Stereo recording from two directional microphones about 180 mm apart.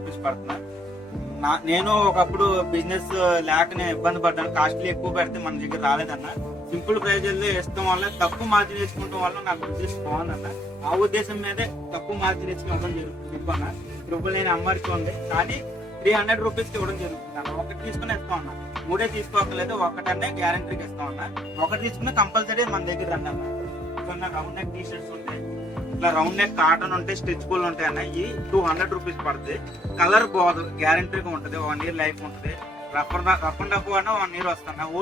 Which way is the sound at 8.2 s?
Centre (ahead or behind).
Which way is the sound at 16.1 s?
Centre (ahead or behind).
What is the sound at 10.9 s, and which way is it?
Speech, 10° right (ahead or behind).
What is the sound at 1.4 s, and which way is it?
Speech, 5° right (ahead or behind).